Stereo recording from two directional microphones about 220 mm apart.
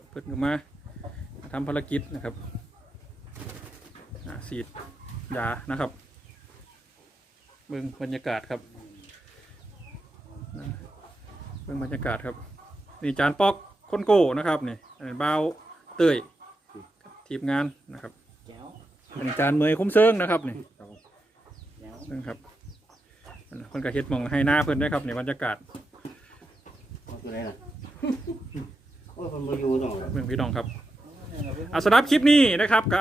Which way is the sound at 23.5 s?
Centre (ahead or behind).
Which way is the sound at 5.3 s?
5° left (ahead or behind).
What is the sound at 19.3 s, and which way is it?
Speech, 10° left (ahead or behind).